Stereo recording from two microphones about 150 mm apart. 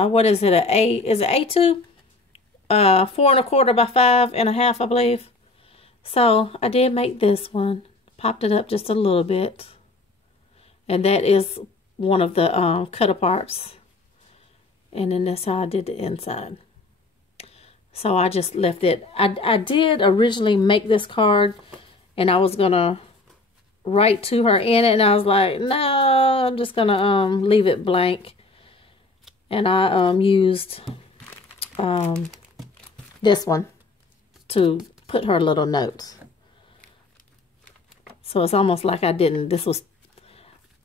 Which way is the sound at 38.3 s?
40° left (ahead or behind).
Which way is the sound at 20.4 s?
35° left (ahead or behind).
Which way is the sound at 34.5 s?
35° left (ahead or behind).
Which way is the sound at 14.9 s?
45° left (ahead or behind).